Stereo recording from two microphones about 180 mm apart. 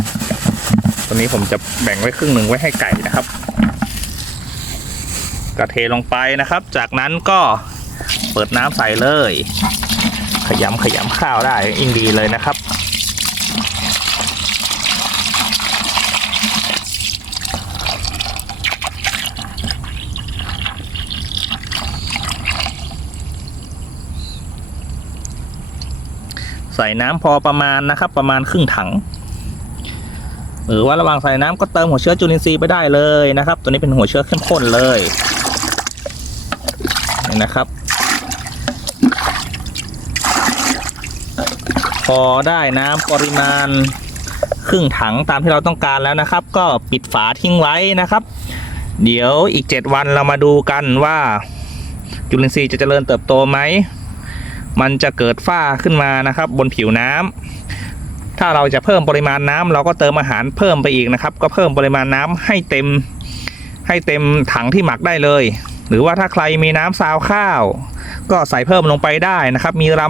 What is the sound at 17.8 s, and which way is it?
Drip, 20° left (ahead or behind).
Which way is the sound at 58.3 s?
5° left (ahead or behind).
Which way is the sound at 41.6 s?
5° left (ahead or behind).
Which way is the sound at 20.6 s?
25° left (ahead or behind).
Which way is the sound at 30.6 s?
30° left (ahead or behind).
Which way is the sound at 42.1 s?
25° left (ahead or behind).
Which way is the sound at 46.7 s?
25° left (ahead or behind).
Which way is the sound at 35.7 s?
15° left (ahead or behind).